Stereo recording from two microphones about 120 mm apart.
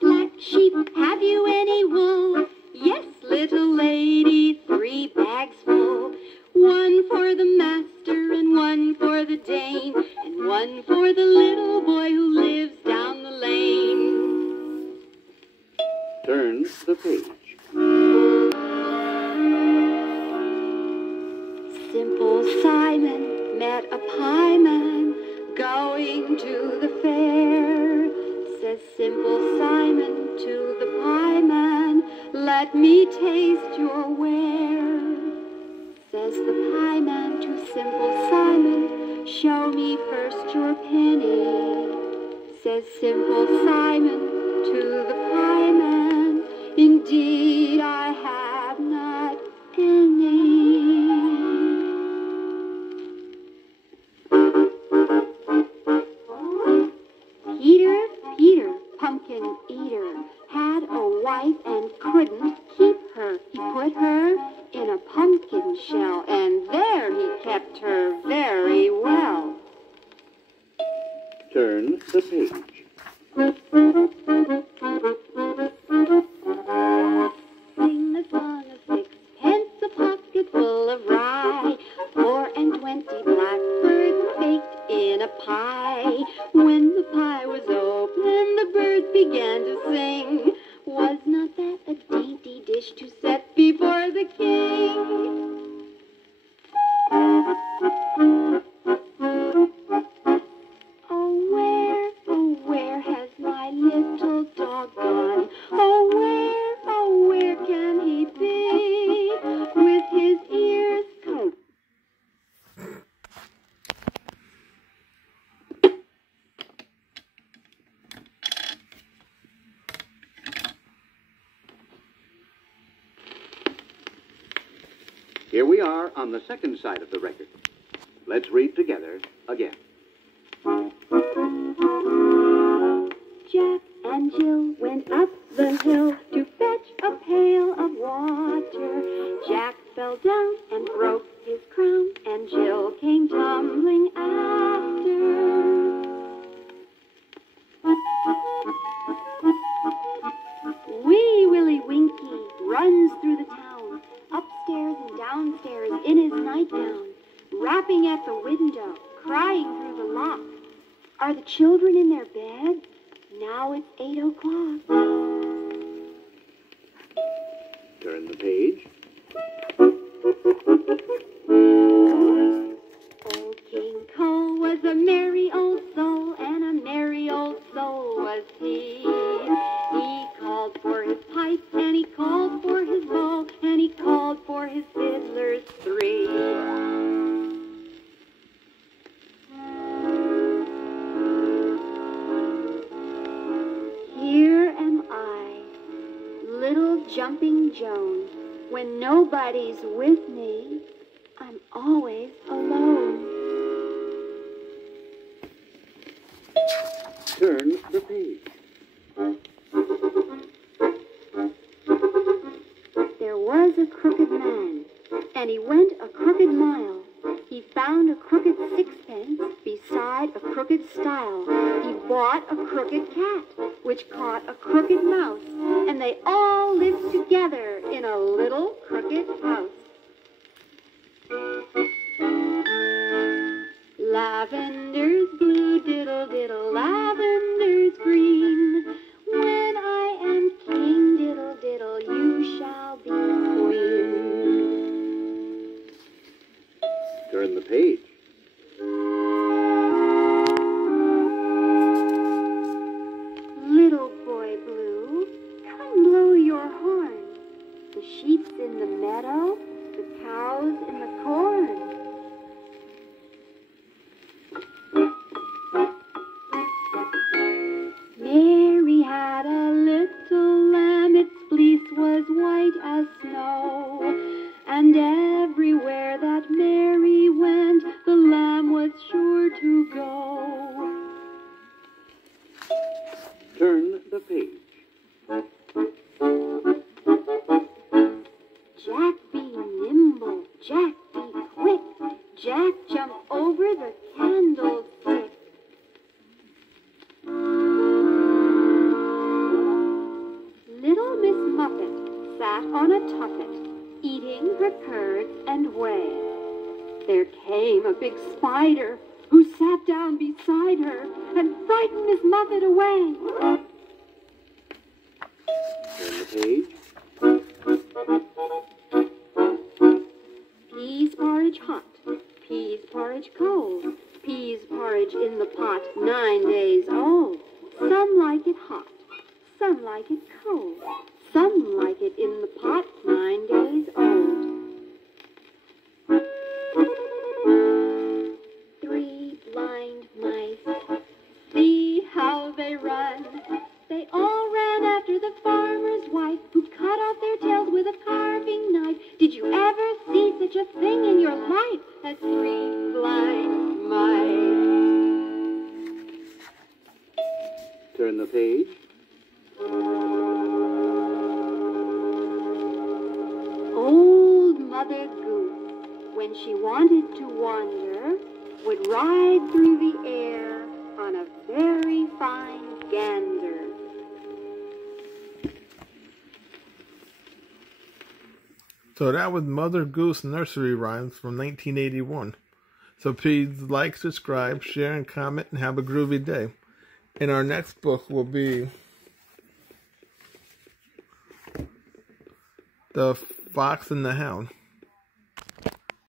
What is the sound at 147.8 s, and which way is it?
Music, 35° left (ahead or behind).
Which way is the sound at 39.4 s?
5° left (ahead or behind).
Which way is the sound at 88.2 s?
5° left (ahead or behind).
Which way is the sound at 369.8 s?
15° right (ahead or behind).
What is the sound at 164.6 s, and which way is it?
Music, 35° left (ahead or behind).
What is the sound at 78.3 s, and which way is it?
Music, 30° left (ahead or behind).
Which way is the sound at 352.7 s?
15° left (ahead or behind).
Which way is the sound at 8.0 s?
5° left (ahead or behind).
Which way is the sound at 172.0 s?
15° left (ahead or behind).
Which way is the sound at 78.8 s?
15° left (ahead or behind).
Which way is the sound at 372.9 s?
10° left (ahead or behind).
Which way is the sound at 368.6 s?
15° left (ahead or behind).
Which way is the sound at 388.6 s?
60° right (ahead or behind).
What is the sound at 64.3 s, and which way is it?
Music, 10° left (ahead or behind).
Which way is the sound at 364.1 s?
10° left (ahead or behind).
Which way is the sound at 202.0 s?
10° left (ahead or behind).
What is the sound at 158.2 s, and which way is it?
A woman's voice, 10° left (ahead or behind).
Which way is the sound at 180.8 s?
15° left (ahead or behind).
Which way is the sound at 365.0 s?
20° left (ahead or behind).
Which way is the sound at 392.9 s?
10° right (ahead or behind).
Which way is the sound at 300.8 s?
Centre (ahead or behind).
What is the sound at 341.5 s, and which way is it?
Female singing, centre (ahead or behind).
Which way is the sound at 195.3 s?
5° left (ahead or behind).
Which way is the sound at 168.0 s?
20° left (ahead or behind).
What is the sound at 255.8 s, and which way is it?
Music, 5° left (ahead or behind).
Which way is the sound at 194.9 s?
10° right (ahead or behind).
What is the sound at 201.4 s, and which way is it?
Radio, centre (ahead or behind).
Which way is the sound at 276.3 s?
Centre (ahead or behind).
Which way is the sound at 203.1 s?
5° left (ahead or behind).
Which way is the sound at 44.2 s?
25° left (ahead or behind).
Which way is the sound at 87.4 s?
5° left (ahead or behind).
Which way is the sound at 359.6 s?
20° left (ahead or behind).